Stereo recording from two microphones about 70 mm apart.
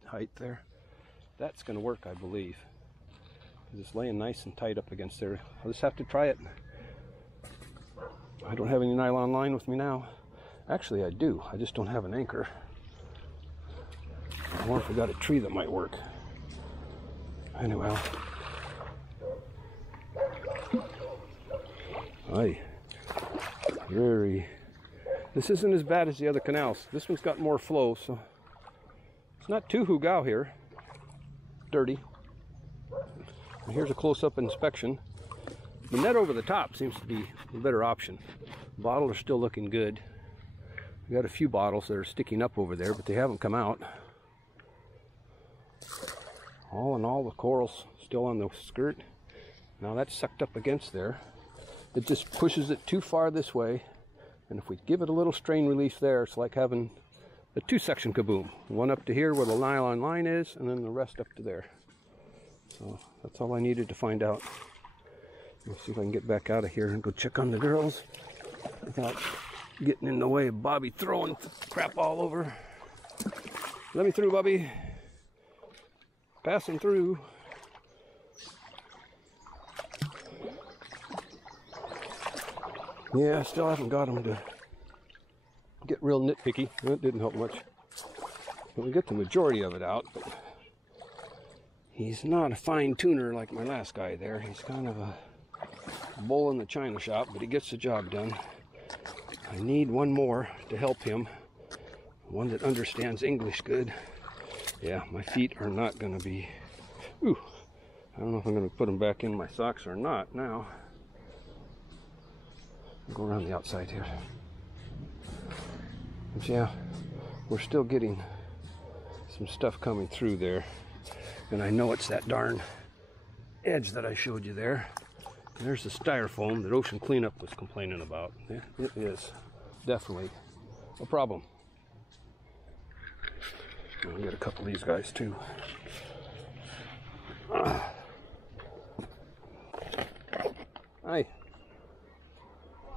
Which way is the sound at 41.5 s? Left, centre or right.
Right.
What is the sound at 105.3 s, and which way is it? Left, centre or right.
Speech, centre.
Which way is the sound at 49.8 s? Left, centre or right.
Centre.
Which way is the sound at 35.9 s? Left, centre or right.
Centre.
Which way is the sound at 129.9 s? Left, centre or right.
Centre.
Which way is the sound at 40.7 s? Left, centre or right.
Right.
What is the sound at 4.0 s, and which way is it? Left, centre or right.
Speech, left.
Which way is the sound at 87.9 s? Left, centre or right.
Left.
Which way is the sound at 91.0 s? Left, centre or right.
Left.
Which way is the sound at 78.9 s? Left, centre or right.
Left.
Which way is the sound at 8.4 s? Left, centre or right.
Right.